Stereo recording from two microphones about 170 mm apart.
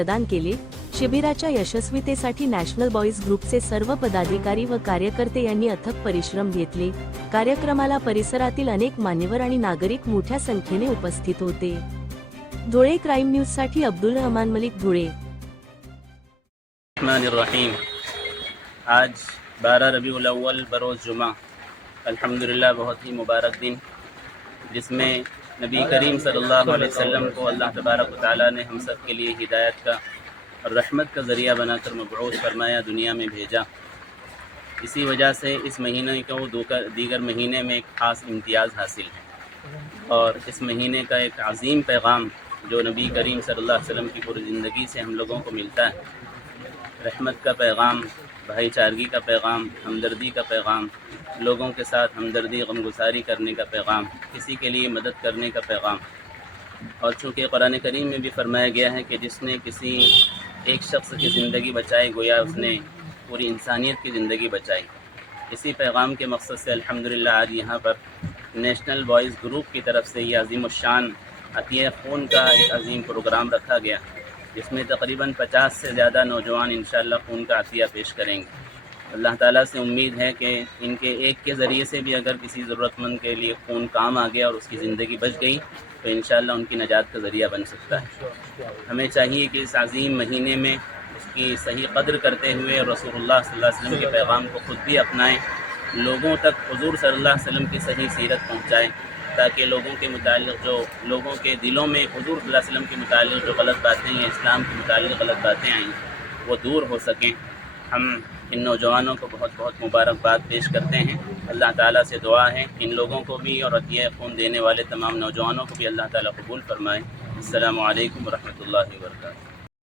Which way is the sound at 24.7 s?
15° right (ahead or behind).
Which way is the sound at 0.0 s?
Centre (ahead or behind).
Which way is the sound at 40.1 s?
15° right (ahead or behind).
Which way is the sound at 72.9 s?
15° right (ahead or behind).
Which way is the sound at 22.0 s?
10° right (ahead or behind).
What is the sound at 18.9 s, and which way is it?
Speech, 15° right (ahead or behind).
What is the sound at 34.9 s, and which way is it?
A man's voice, 15° right (ahead or behind).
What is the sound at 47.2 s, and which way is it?
A man's voice, 15° right (ahead or behind).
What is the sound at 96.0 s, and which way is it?
Speech, 15° right (ahead or behind).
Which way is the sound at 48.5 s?
15° right (ahead or behind).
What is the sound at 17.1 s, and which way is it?
Speech, 10° right (ahead or behind).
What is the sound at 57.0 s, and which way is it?
Speech, 15° right (ahead or behind).